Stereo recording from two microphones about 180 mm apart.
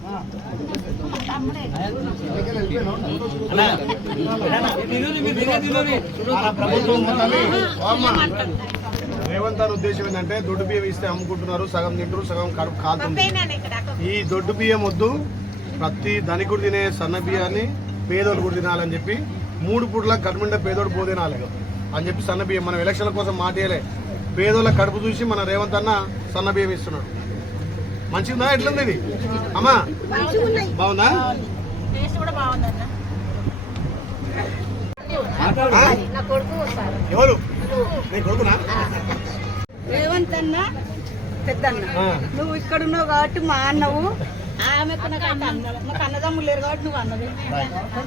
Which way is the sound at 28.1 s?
Centre (ahead or behind).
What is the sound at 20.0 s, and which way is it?
A man's voice, 15° right (ahead or behind).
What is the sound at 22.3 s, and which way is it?
Speech, centre (ahead or behind).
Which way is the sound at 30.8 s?
35° right (ahead or behind).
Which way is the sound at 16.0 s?
Centre (ahead or behind).